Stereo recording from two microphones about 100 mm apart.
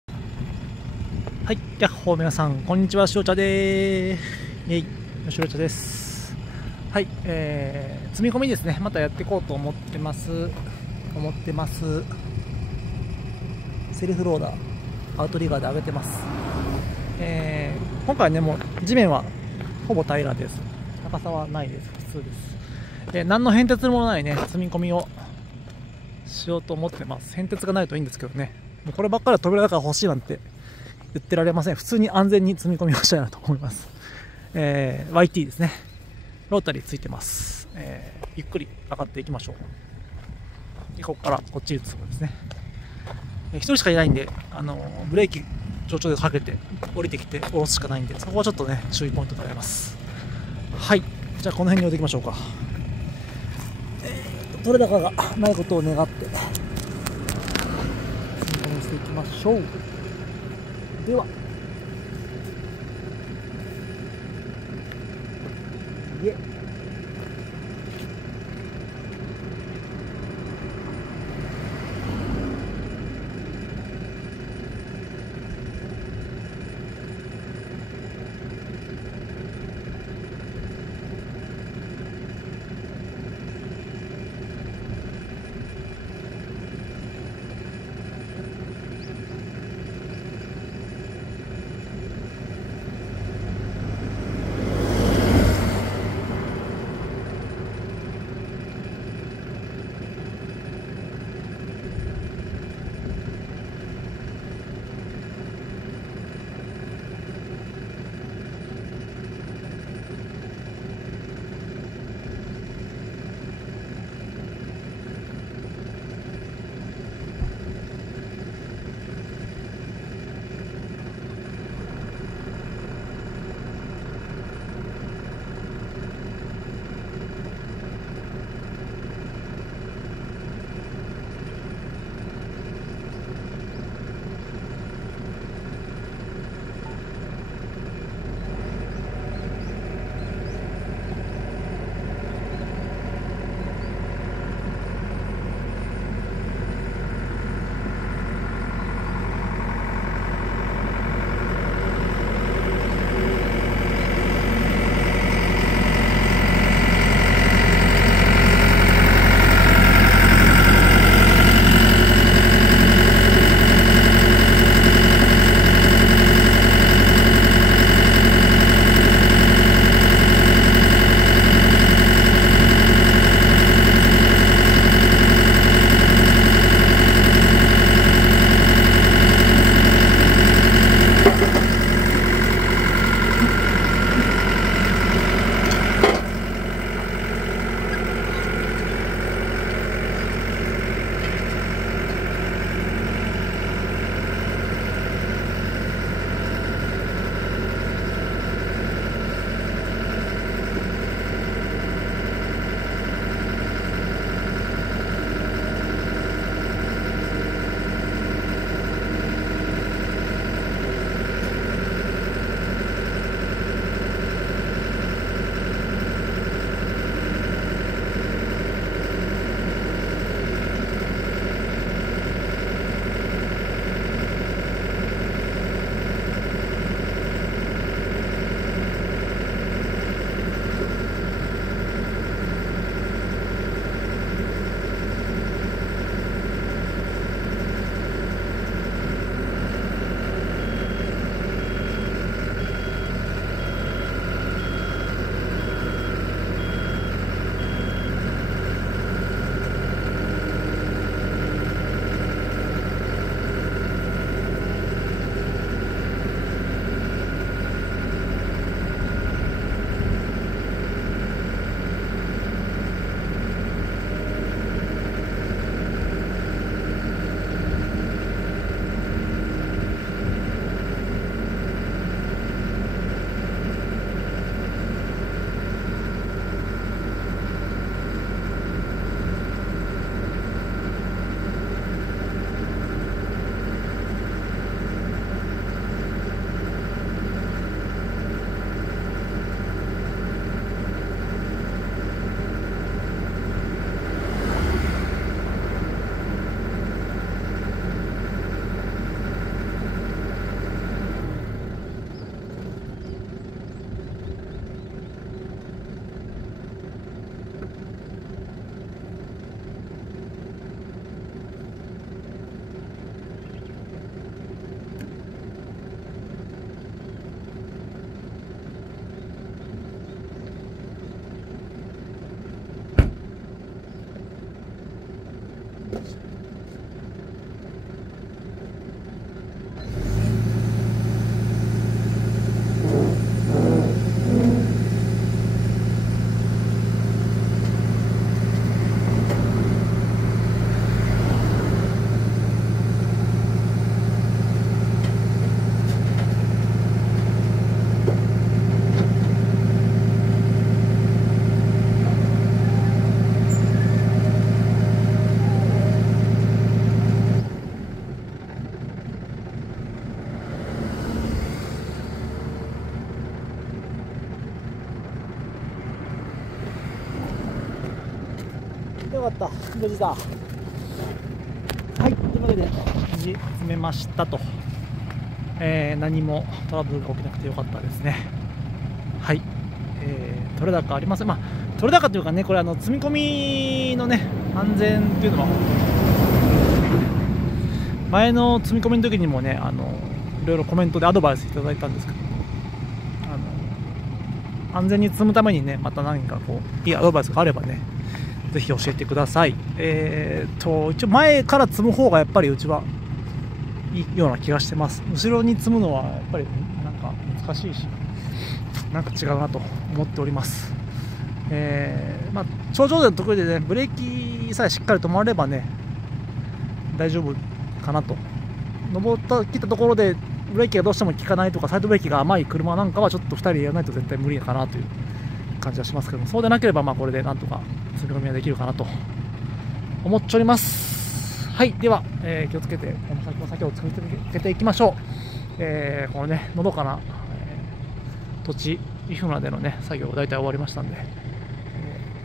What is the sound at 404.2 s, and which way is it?
Speech, 20° right (ahead or behind).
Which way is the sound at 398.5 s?
25° right (ahead or behind).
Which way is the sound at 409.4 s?
25° right (ahead or behind).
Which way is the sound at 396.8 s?
30° right (ahead or behind).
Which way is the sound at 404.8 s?
35° right (ahead or behind).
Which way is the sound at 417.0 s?
25° right (ahead or behind).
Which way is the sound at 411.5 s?
25° right (ahead or behind).